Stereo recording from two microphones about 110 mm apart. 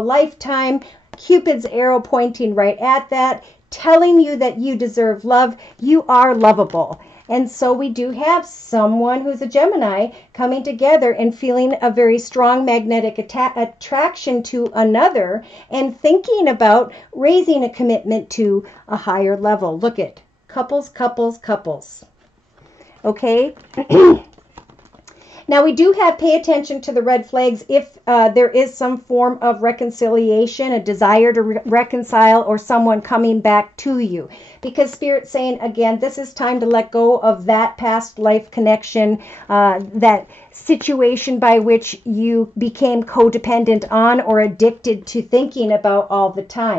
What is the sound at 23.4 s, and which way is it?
A woman's voice, 20° left (ahead or behind).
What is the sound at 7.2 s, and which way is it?
Speech, 30° left (ahead or behind).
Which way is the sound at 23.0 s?
25° left (ahead or behind).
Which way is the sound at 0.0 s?
35° left (ahead or behind).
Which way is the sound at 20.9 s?
35° left (ahead or behind).